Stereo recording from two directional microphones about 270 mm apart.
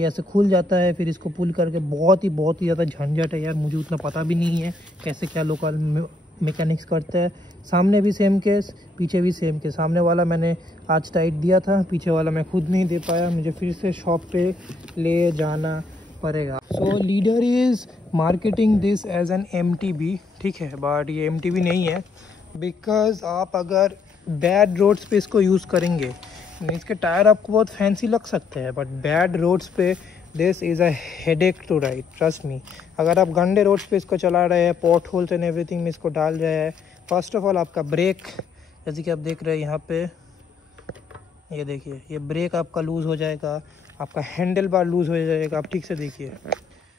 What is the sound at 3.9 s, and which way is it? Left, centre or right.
Speech, centre.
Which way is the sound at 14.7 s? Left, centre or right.
Centre.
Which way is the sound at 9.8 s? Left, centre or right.
Right.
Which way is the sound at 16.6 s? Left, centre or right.
Centre.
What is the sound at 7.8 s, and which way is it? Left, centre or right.
Speech, centre.